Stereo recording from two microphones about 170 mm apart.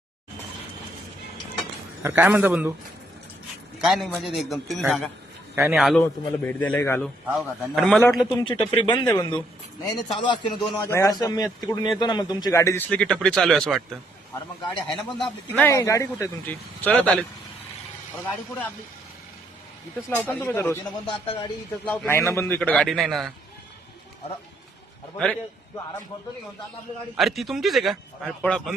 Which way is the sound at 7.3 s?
Centre (ahead or behind).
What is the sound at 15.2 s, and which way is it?
A man's voice, 5° left (ahead or behind).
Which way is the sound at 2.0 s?
10° right (ahead or behind).